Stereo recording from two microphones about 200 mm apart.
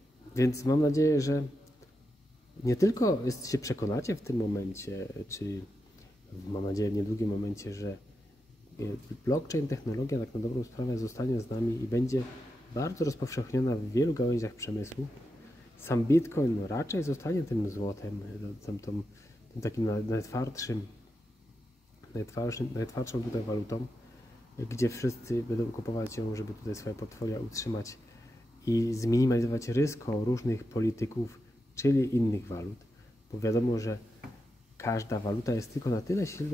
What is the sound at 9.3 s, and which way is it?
Speech, 15° left (ahead or behind).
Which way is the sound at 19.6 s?
15° left (ahead or behind).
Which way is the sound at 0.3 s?
15° left (ahead or behind).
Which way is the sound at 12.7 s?
15° left (ahead or behind).